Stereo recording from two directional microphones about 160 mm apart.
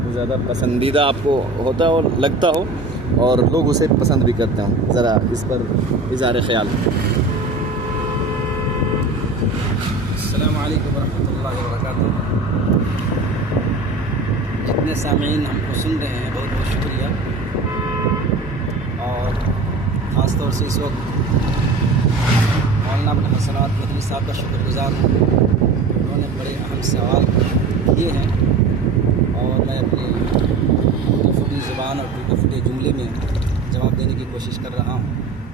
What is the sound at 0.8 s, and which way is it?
Speech, 35° right (ahead or behind).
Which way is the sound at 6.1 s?
30° right (ahead or behind).